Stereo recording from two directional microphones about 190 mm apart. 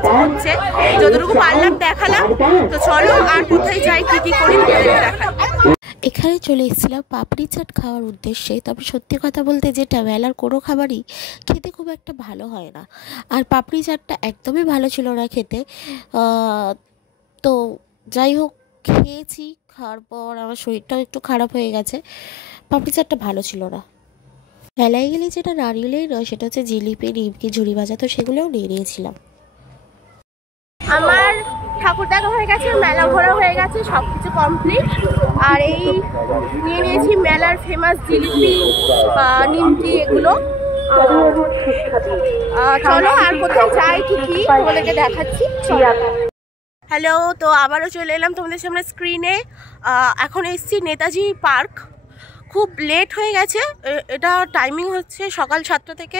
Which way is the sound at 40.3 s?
25° right (ahead or behind).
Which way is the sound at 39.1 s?
15° right (ahead or behind).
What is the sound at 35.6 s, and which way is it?
Speech, 40° right (ahead or behind).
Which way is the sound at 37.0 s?
10° right (ahead or behind).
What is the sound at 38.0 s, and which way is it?
Speech, 55° right (ahead or behind).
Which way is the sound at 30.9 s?
5° right (ahead or behind).